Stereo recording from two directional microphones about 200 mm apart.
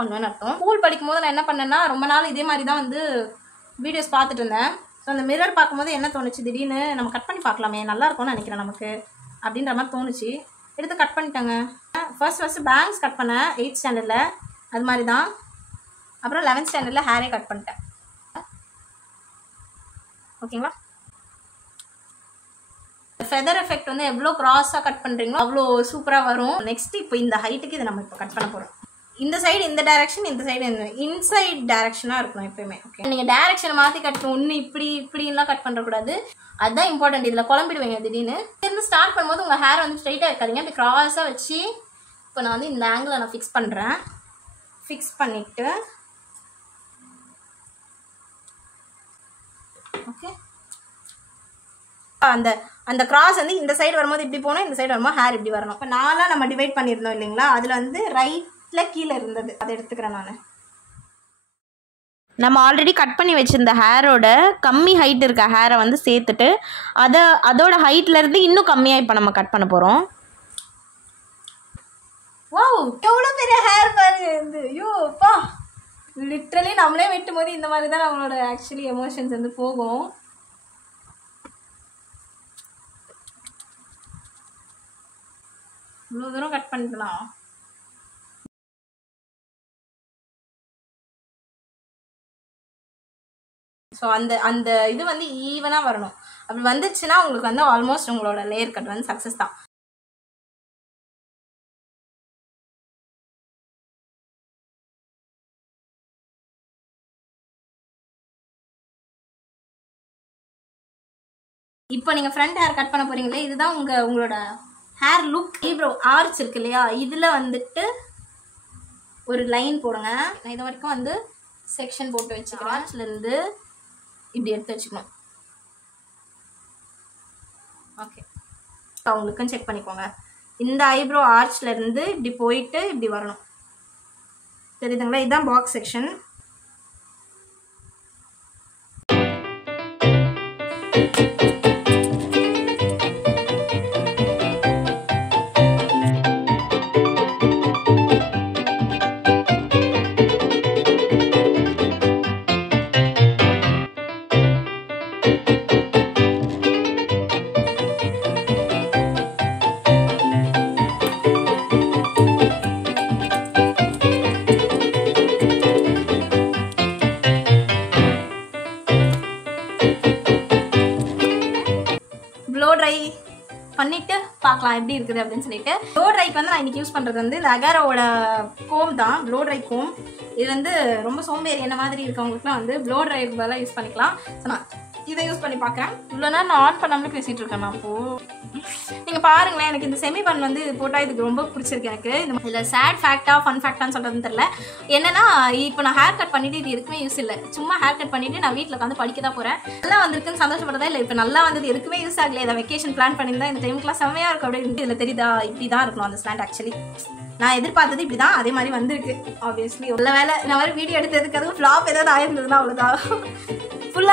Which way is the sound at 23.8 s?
5° right (ahead or behind).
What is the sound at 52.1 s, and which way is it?
A woman's voice, 5° right (ahead or behind).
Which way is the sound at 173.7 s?
5° left (ahead or behind).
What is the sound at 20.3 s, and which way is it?
Speech, centre (ahead or behind).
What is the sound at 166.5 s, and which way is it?
Music, centre (ahead or behind).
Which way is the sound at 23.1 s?
Centre (ahead or behind).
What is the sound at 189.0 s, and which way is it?
A woman's voice, centre (ahead or behind).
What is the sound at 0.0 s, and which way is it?
A woman's voice, 5° right (ahead or behind).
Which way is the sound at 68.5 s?
25° right (ahead or behind).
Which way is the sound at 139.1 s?
Centre (ahead or behind).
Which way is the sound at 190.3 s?
Centre (ahead or behind).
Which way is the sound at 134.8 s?
5° right (ahead or behind).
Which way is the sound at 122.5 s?
Centre (ahead or behind).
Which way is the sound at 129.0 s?
5° right (ahead or behind).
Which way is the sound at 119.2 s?
10° right (ahead or behind).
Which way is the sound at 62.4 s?
40° right (ahead or behind).